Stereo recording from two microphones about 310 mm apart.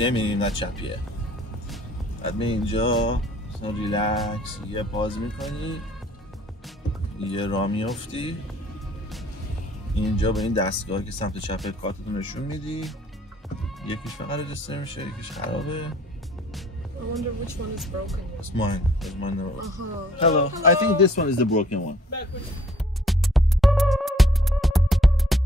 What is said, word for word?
نمیریم نه چپیه. بعد می اینجا ریلکس یه پاز میکنی، یه راه میافتی اینجا به این دستگاه که سمت چپ کارتتون نشون میدی. یکیش فقط رجستر میشه، یکیش خرابه. I wonder which one is broken. It's mine. It's mine. Uh-huh. Hello. Hello. I think this one is the broken one.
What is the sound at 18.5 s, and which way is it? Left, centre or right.
Speech, centre.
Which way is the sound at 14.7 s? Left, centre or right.
Centre.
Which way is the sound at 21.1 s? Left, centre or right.
Left.